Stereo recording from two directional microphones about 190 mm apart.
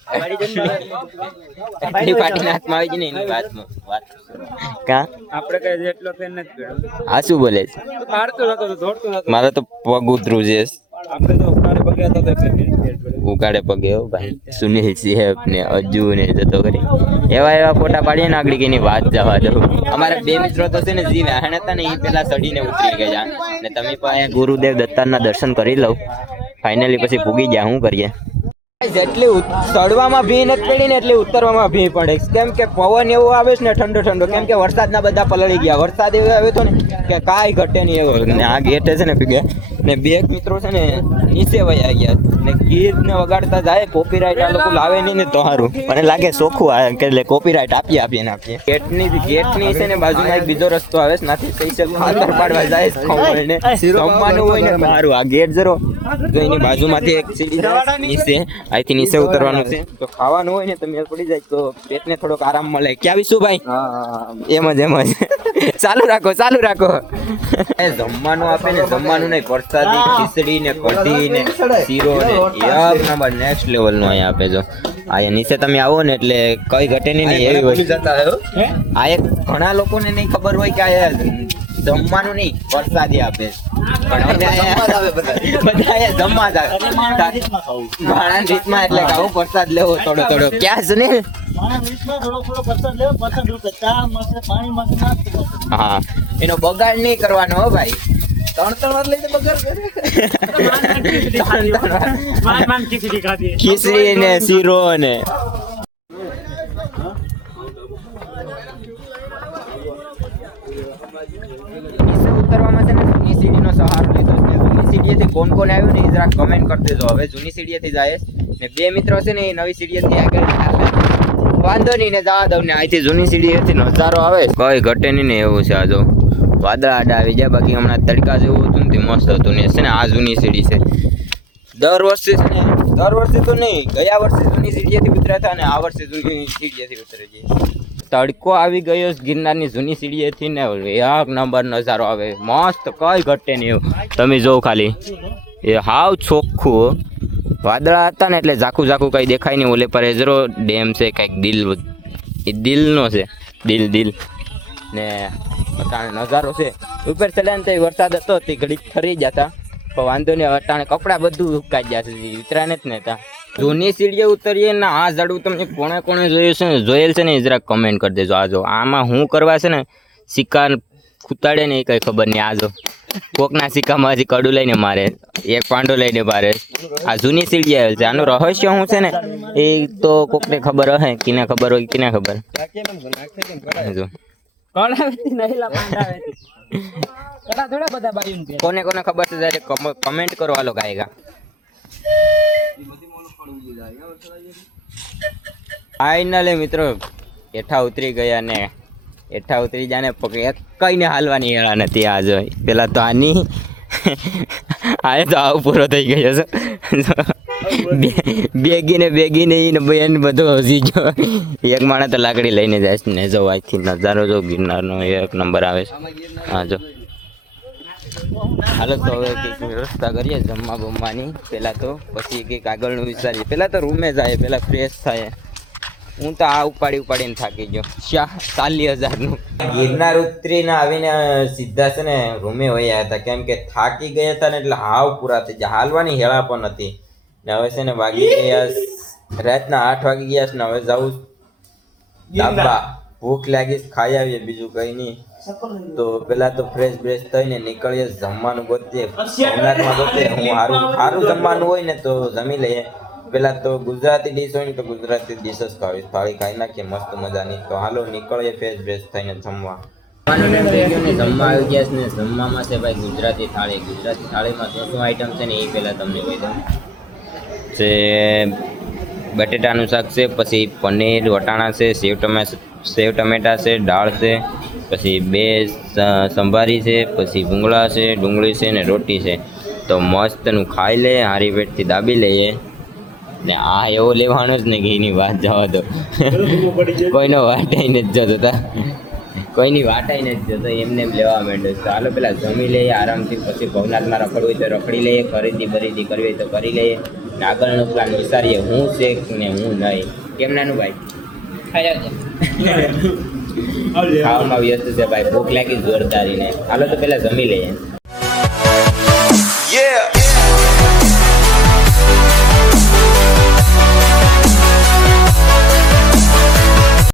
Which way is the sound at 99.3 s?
30° left (ahead or behind).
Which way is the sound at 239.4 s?
20° left (ahead or behind).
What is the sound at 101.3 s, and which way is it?
Speech, 15° left (ahead or behind).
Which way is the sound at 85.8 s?
30° left (ahead or behind).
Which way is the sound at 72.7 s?
10° left (ahead or behind).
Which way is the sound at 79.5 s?
15° left (ahead or behind).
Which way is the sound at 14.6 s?
10° right (ahead or behind).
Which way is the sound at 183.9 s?
5° left (ahead or behind).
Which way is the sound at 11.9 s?
Centre (ahead or behind).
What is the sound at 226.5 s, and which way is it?
A man's voice, centre (ahead or behind).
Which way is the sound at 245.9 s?
20° left (ahead or behind).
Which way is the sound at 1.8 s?
5° left (ahead or behind).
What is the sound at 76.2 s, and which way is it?
Speech, 35° right (ahead or behind).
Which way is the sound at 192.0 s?
40° right (ahead or behind).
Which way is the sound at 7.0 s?
15° right (ahead or behind).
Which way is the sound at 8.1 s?
Centre (ahead or behind).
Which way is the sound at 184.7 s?
20° left (ahead or behind).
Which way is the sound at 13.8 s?
15° left (ahead or behind).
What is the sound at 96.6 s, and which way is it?
Speech, 10° left (ahead or behind).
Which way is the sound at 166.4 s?
Centre (ahead or behind).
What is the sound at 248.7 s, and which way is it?
A man's voice, 20° left (ahead or behind).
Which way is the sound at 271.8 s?
Centre (ahead or behind).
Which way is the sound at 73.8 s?
30° right (ahead or behind).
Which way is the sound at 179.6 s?
15° right (ahead or behind).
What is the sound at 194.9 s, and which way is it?
Music, 40° right (ahead or behind).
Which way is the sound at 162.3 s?
20° left (ahead or behind).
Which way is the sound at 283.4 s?
30° left (ahead or behind).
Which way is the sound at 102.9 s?
5° right (ahead or behind).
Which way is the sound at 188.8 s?
5° left (ahead or behind).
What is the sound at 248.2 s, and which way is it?
Speech, 5° left (ahead or behind).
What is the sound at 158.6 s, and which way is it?
Speech, 10° left (ahead or behind).